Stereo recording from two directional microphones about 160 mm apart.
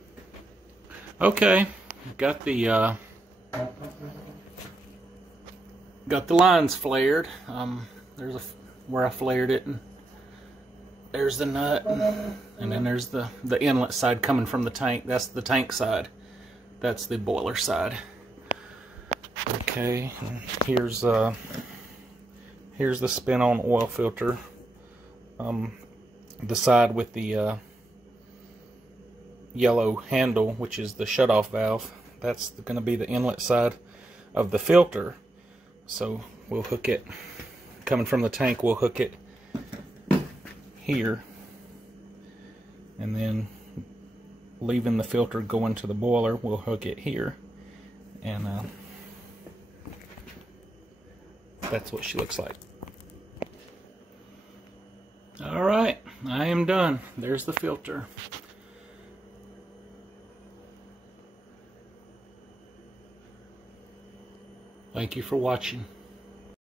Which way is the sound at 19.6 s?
15° right (ahead or behind).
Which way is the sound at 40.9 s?
Centre (ahead or behind).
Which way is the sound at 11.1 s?
Centre (ahead or behind).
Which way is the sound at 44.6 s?
Centre (ahead or behind).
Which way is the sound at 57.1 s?
10° right (ahead or behind).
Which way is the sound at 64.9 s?
5° right (ahead or behind).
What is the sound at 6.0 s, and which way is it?
Speech, 5° right (ahead or behind).